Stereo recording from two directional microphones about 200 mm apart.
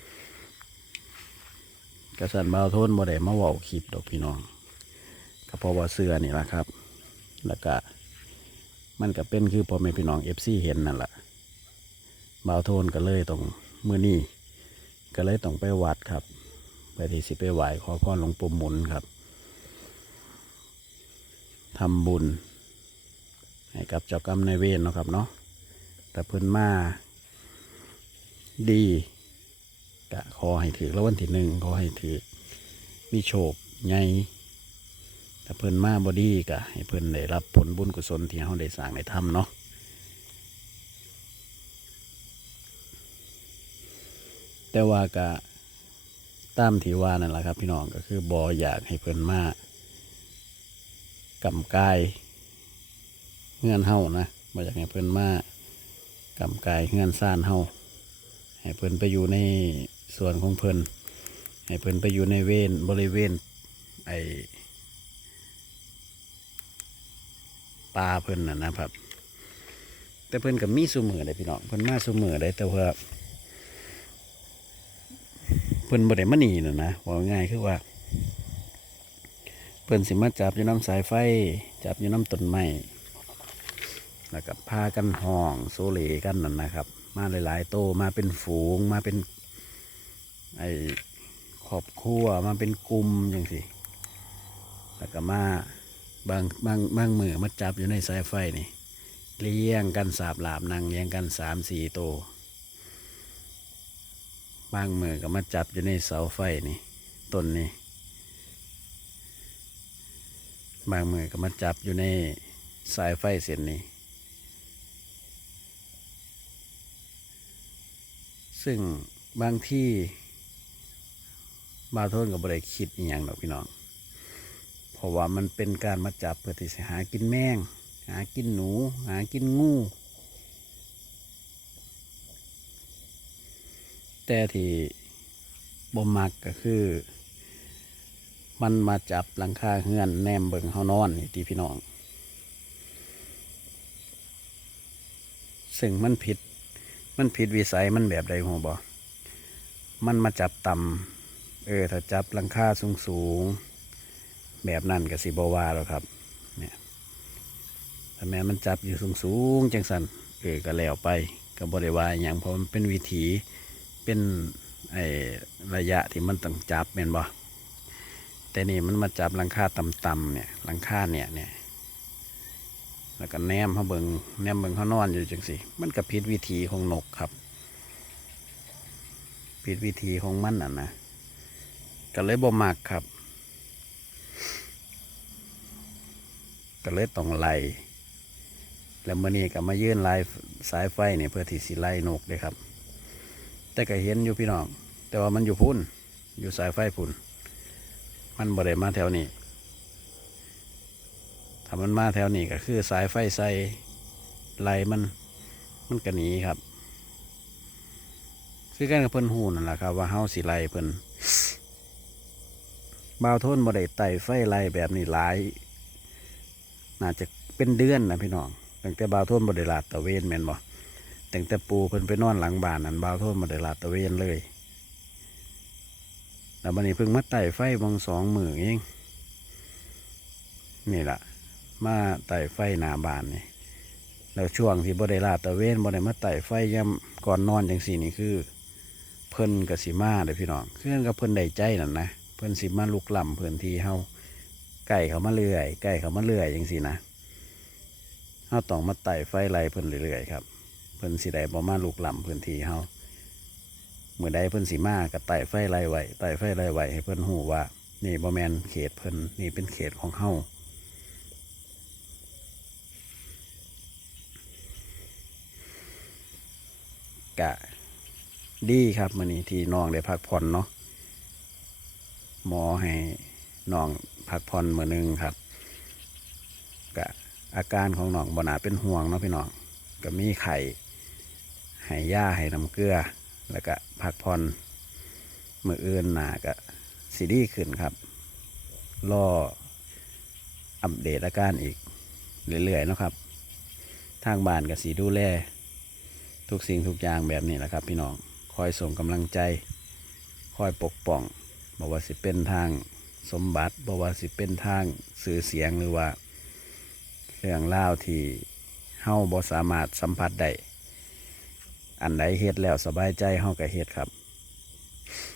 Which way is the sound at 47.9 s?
20° right (ahead or behind).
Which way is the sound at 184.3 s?
15° right (ahead or behind).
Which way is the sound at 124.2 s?
5° right (ahead or behind).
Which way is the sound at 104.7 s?
Centre (ahead or behind).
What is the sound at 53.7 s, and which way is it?
Speech, 40° right (ahead or behind).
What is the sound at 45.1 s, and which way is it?
Speech, 30° right (ahead or behind).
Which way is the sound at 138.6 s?
20° right (ahead or behind).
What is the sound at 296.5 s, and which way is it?
Speech, 20° right (ahead or behind).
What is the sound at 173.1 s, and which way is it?
Speech, centre (ahead or behind).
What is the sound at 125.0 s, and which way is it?
Speech, 10° right (ahead or behind).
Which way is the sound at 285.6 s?
5° right (ahead or behind).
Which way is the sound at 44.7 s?
35° right (ahead or behind).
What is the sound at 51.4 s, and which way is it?
Speech, 25° right (ahead or behind).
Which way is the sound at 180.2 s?
10° right (ahead or behind).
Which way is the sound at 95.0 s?
10° right (ahead or behind).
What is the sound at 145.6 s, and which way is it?
Snake, 20° right (ahead or behind).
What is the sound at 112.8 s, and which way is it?
Speech, 5° right (ahead or behind).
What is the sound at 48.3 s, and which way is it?
Speech, 35° right (ahead or behind).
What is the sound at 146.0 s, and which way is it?
Speech, 20° right (ahead or behind).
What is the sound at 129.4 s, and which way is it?
Speech, 5° right (ahead or behind).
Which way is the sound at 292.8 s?
15° right (ahead or behind).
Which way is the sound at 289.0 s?
15° right (ahead or behind).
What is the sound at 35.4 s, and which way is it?
Speech, 25° right (ahead or behind).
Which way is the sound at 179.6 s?
15° right (ahead or behind).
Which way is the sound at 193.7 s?
15° right (ahead or behind).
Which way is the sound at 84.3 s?
Centre (ahead or behind).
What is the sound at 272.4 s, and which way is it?
Speech, 5° right (ahead or behind).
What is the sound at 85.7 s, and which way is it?
Speech, 15° right (ahead or behind).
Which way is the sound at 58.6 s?
35° right (ahead or behind).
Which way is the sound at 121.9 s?
5° right (ahead or behind).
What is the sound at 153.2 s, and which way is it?
Speech, centre (ahead or behind).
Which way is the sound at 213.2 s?
10° right (ahead or behind).